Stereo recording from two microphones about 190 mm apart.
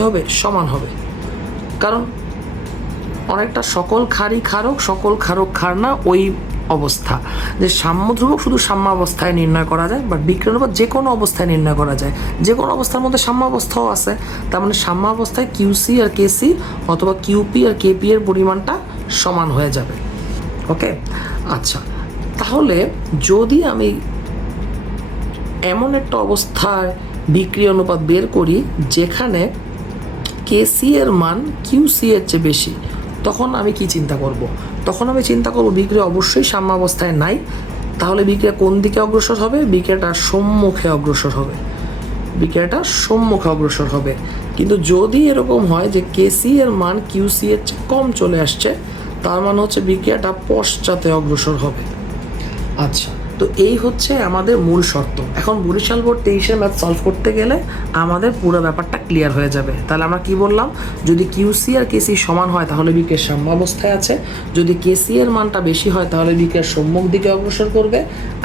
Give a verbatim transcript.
হবে সমান হবে, কারণ অনেকটা সকল খারই ক্ষারক সকল ক্ষারক ক্ষার না ওই অবস্থা, যে সাম্য ধ্রুবক শুধু সাম্যাবস্থায় নির্ণয় করা যায়, বাট বিক্রিয়া অনুপাত যে কোনো অবস্থায় নির্ণয় করা যায়, যে কোনো অবস্থার মধ্যে সাম্যাবস্থাও আছে। তার মানে সাম্যাবস্থায় কিউসি আর কেসি অথবা কিউপি আর কেপি এর পরিমাণটা সমান হয়ে যাবে। ওকে, আচ্ছা, তাহলে যদি আমি এমন একটা অবস্থায় বিক্রিয়া অনুপাত বের করি যেখানে কেসি এর মান কিউসি এর চেয়ে বেশি, তখন আমি কি চিন্তা করব? তখন আমি চিন্তা করব বিক্রিয়া অবশ্যই সাম্যাবস্থায় নাই, তাহলে বিক্রিয়া কোন দিকে অগ্রসর হবে? বিক্রিয়াটা সম্মুখে অগ্রসর হবে, বিক্রিয়াটা সম্মুখে অগ্রসর হবে। কিন্তু যদি এরকম হয় যে কেসি এর মান কিউসি এর চেয়ে কম চলে আসছে, তার মানে হচ্ছে বিক্রিয়াটা পশ্চাতে অগ্রসর হবে। আচ্ছা, তো এই হচ্ছে আমাদের মূল শর্ত। এখন বরিশাল বোর্ড তেইশের ম্যাথ সলভ করতে গেলে আমাদের পুরো ব্যাপারটা ক্লিয়ার হয়ে যাবে। তাহলে আমরা কি বললাম? যদি কিউসি আর কেসি সমান হয় তাহলে বিক্রিয়া সাম্যাবস্থায় আছে, যদি কেসি এর মানটা বেশি হয় তাহলে বিক্রিয়া সম্মুখ দিকে অগ্রসর করবে।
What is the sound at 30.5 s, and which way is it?
Speech, 25° right (ahead or behind).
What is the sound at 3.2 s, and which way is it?
Speech, 25° right (ahead or behind).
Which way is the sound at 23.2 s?
25° right (ahead or behind).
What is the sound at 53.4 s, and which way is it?
A woman's voice, 20° right (ahead or behind).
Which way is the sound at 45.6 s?
30° right (ahead or behind).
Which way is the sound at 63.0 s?
30° right (ahead or behind).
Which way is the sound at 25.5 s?
25° right (ahead or behind).